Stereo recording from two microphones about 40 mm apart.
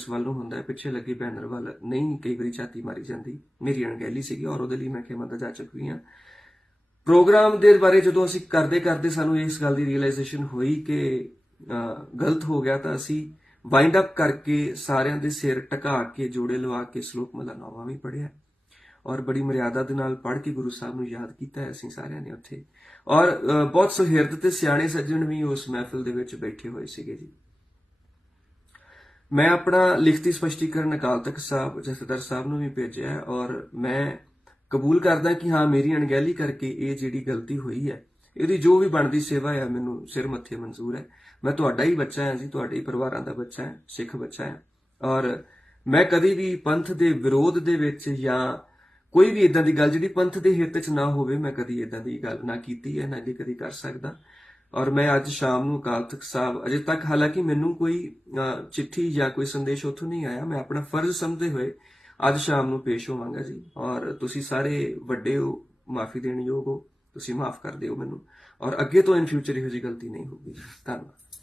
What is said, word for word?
ਵੱਲੋਂ ਹੁੰਦਾ ਪਿੱਛੇ ਲੱਗੇ ਬੈਨਰ ਵੱਲ ਨਹੀਂ ਕਈ ਵਾਰੀ ਝਾਤੀ ਮਾਰੀ ਜਾਂਦੀ। ਮੇਰੀ ਅਣਗਹਿਲੀ ਸੀਗੀ ਔਰ ਉਹਦੇ ਲਈ ਮੈਂ ਖਿਮਾ ਜਾ ਚੁੱਕੀ ਹਾਂ। ਪ੍ਰੋਗਰਾਮ ਦੇ ਬਾਰੇ ਜਦੋਂ ਅਸੀਂ ਕਰਦੇ ਕਰਦੇ ਸਾਨੂੰ ਇਸ ਗੱਲ ਦੀ ਰੀਅਲਾਈਜੇਸ਼ਨ ਹੋਈ ਕਿ ਗਲਤ ਹੋ ਗਿਆ ਤਾਂ ਅਸੀਂ ਵਾਈਂਡ ਅਪ ਕਰਕੇ ਸਾਰਿਆਂ ਦੇ ਸਿਰ ਟਕਾ ਕੇ ਜੋੜੇ ਲਵਾ ਕੇ ਸ਼ਲੋਕ ਮਹਲਾ ਨੌਵਾਂ ਵੀ ਪੜ੍ਹਿਆ ਔਰ ਬੜੀ ਮਰਿਆਦਾ ਦੇ ਨਾਲ ਪੜ੍ਹ ਕੇ ਗੁਰੂ ਸਾਹਿਬ ਨੂੰ ਯਾਦ ਕੀਤਾ ਅਸੀਂ ਸਾਰਿਆਂ ਨੇ ਉੱਥੇ। ਔਰ ਬਹੁਤ ਸੁਹਿਰਦ ਤੇ ਸਿਆਣੇ ਸੱਜਣ ਵੀ ਉਸ ਮਹਿਫਿਲ ਦੇ ਵਿੱਚ ਬੈਠੇ ਹੋਏ ਸੀਗੇ ਜੀ। ਮੈਂ ਆਪਣਾ ਲਿਖਤੀ ਸਪਸ਼ਟੀਕਰਨ ਅਕਾਲ ਤਖਤ ਸਾਹਿਬ ਜਥੇਦਾਰ ਸਾਹਿਬ ਨੂੰ ਵੀ ਭੇਜਿਆ ਔਰ ਮੈਂ ਕਬੂਲ ਕਰਦਾ ਕਿ ਹਾਂ ਮੇਰੀ ਅਣਗਹਿਲੀ ਕਰਕੇ ਇਹ ਜਿਹੜੀ ਗਲਤੀ ਹੋਈ ਹੈ ਇਹਦੀ ਜੋ ਵੀ ਬਣਦੀ ਸੇਵਾ ਹੈ ਮੈਨੂੰ ਸਿਰ ਮੱਥੇ ਮਨਜ਼ੂਰ ਹੈ। ਮੈਂ ਤੁਹਾਡਾ ਹੀ ਬੱਚਾ ਹਾਂ ਜੀ, ਤੁਹਾਡੇ ਹੀ ਪਰਿਵਾਰਾਂ ਦਾ ਬੱਚਾ ਹੈ, ਸਿੱਖ ਬੱਚਾ ਹੈ ਔਰ ਮੈਂ ਕਦੀ ਵੀ ਪੰਥ ਦੇ ਵਿਰੋਧ ਦੇ ਵਿੱਚ ਜਾਂ ਕੋਈ ਵੀ ਇਦਾਂ ਦੀ ਗੱਲ ਜਿਹੜੀ ਪੰਥ ਦੇ ਹਿੱਤ 'ਚ ਨਾ ਹੋਵੇ ਮੈਂ ਕਦੀ ਇਦਾਂ ਦੀ ਗੱਲ ਨਾ ਕੀਤੀ ਹੈ ਨਾ ਅੱਗੇ ਕਦੀ ਕਰ ਸਕਦਾ। ਔਰ ਮੈਂ ਅੱਜ ਸ਼ਾਮ ਨੂੰ ਅਕਾਲ ਤਖਤ ਸਾਹਿਬ ਅਜੇ ਤੱਕ ਹਾਲਾਂਕਿ ਮੈਨੂੰ ਕੋਈ ਚਿੱਠੀ ਜਾਂ ਕੋਈ ਸੰਦੇਸ਼ ਉੱਥੋਂ ਨਹੀਂ ਆਇਆ, ਮੈਂ ਆਪਣਾ ਫਰਜ਼ ਸਮਝਦੇ ਹੋਏ ਅੱਜ ਸ਼ਾਮ ਨੂੰ ਪੇਸ਼ ਹੋਵਾਂਗਾ ਜੀ। ਔਰ ਤੁਸੀਂ ਸਾਰੇ ਵੱਡੇ ਹੋ, ਮਾਫੀ ਦੇਣ ਯੋਗ ਹੋ, ਤੁਸੀਂ ਮਾਫ ਕਰ ਦਿਓ ਮੈਨੂੰ ਔਰ ਅੱਗੇ ਤੋਂ ਇਨ ਫਿਊਚਰ ਇਹੋ ਜਿਹੀ ਗਲਤੀ ਨਹੀਂ ਹੋਊਗੀ। ਧੰਨਵਾਦ।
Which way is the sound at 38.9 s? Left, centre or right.
Left.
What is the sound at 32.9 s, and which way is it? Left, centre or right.
Speech, left.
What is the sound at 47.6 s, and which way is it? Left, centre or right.
A man's voice, centre.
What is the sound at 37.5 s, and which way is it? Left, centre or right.
Speech, centre.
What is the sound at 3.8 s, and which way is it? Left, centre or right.
A man's voice, centre.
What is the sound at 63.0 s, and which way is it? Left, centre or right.
A man's voice, centre.